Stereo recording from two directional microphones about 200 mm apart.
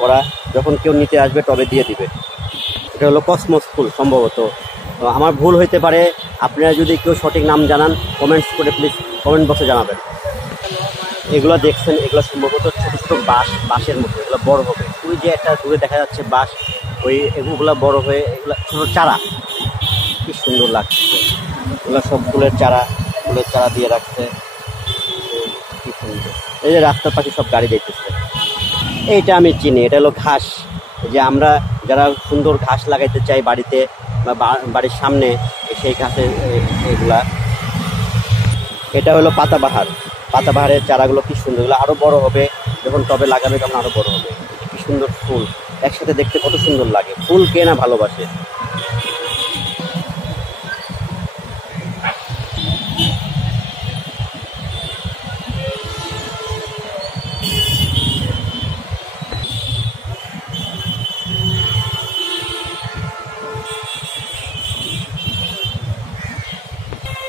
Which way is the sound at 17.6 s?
10° right (ahead or behind).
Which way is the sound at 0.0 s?
10° right (ahead or behind).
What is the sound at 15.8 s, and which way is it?
A man's voice, 10° right (ahead or behind).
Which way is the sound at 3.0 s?
15° right (ahead or behind).